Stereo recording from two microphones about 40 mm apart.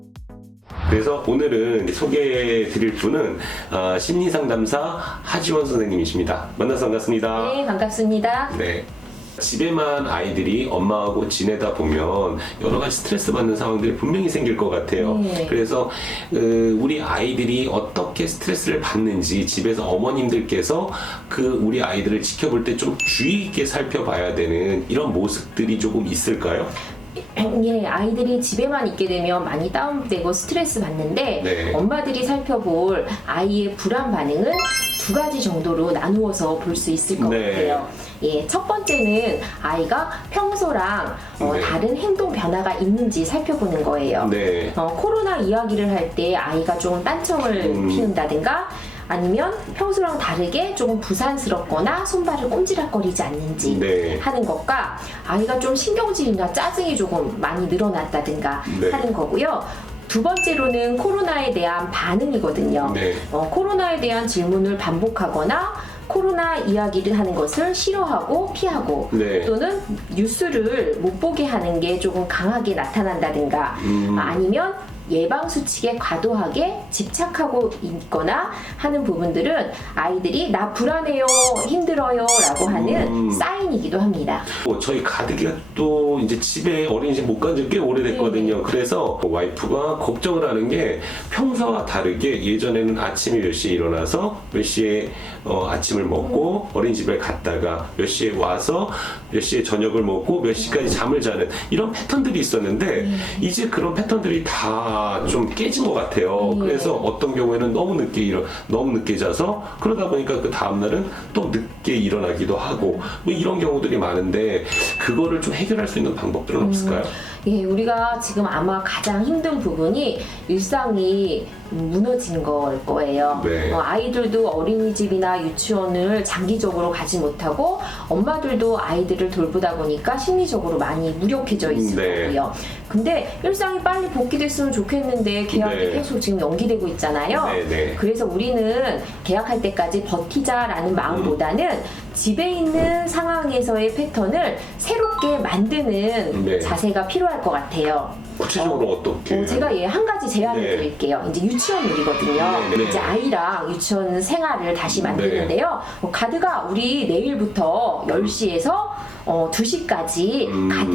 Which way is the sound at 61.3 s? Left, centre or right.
Right.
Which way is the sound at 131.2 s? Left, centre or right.
Right.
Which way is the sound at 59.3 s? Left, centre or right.
Right.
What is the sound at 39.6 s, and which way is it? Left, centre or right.
A woman's voice, centre.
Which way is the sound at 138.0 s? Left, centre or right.
Right.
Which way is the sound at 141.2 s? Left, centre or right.
Right.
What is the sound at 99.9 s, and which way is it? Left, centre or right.
Speech, centre.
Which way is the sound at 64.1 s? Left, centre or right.
Centre.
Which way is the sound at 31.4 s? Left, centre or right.
Centre.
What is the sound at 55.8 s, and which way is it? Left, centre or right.
A woman's voice, centre.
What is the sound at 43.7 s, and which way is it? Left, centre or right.
A woman's voice, centre.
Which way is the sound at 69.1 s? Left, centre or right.
Right.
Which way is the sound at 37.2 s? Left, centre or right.
Right.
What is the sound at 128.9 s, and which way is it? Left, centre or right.
A woman's voice, centre.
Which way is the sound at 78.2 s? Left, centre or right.
Right.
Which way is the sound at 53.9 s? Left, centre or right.
Centre.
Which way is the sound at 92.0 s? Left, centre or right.
Right.